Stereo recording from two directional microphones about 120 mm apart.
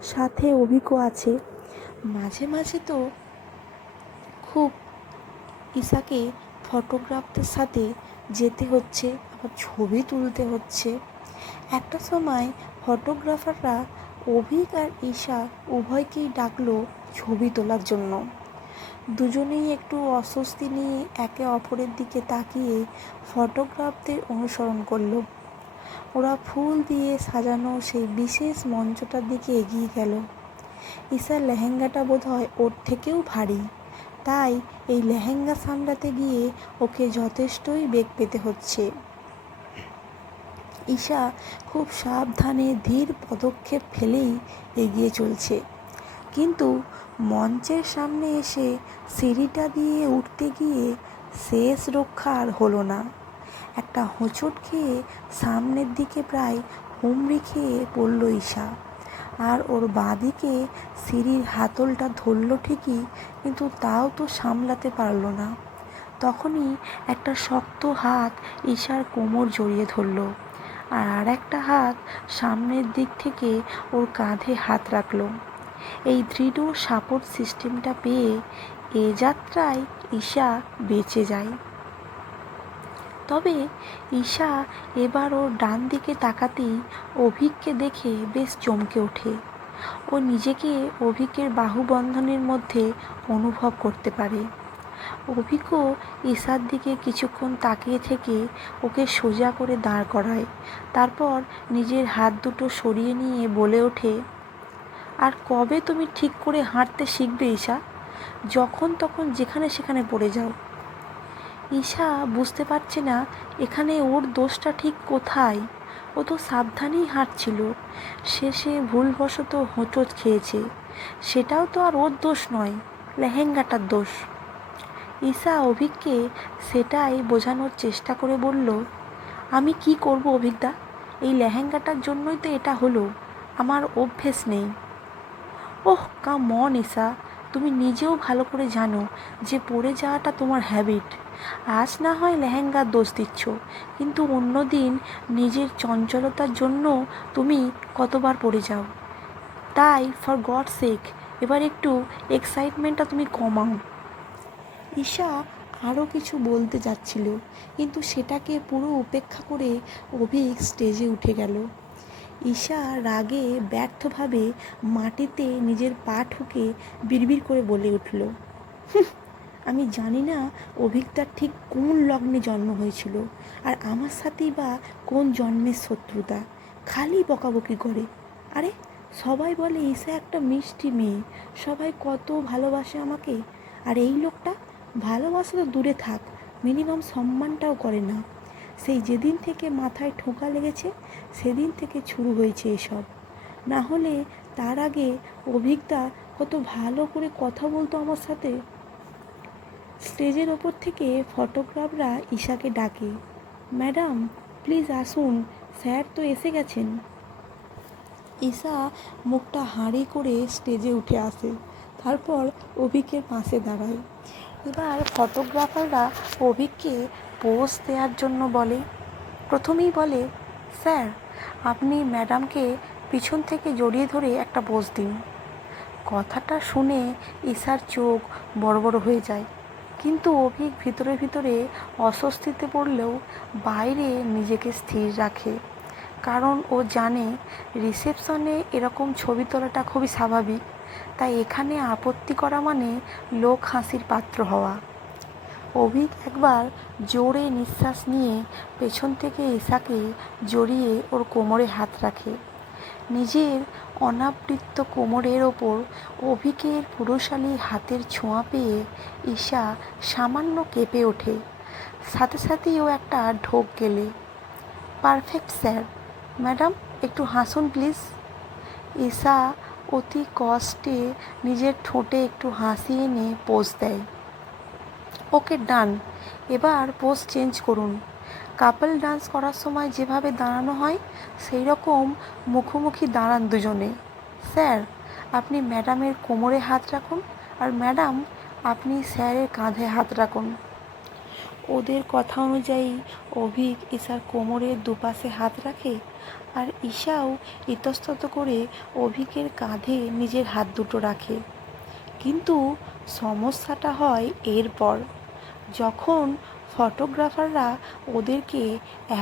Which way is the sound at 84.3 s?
10° left (ahead or behind).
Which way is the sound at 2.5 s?
40° left (ahead or behind).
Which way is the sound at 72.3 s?
Centre (ahead or behind).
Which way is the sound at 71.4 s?
5° left (ahead or behind).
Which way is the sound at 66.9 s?
15° left (ahead or behind).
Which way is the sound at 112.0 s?
5° left (ahead or behind).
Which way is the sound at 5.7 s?
40° left (ahead or behind).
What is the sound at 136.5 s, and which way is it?
A woman's voice, centre (ahead or behind).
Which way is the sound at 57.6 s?
25° left (ahead or behind).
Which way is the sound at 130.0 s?
Centre (ahead or behind).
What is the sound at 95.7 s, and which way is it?
Speech, 5° right (ahead or behind).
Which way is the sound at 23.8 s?
25° left (ahead or behind).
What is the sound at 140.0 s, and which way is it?
A woman's voice, centre (ahead or behind).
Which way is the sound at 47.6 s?
25° left (ahead or behind).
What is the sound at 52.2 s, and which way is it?
Speech, 25° left (ahead or behind).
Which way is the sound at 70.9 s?
10° left (ahead or behind).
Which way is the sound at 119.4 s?
5° right (ahead or behind).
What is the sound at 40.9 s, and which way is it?
Speech, 30° left (ahead or behind).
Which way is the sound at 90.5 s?
Centre (ahead or behind).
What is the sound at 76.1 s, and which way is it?
A woman's voice, centre (ahead or behind).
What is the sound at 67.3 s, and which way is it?
Speech, centre (ahead or behind).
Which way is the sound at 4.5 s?
40° left (ahead or behind).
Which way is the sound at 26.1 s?
5° left (ahead or behind).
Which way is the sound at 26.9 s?
25° left (ahead or behind).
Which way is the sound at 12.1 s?
30° left (ahead or behind).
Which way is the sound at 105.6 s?
Centre (ahead or behind).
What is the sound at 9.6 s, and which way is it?
Speech, 30° left (ahead or behind).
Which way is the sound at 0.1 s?
20° left (ahead or behind).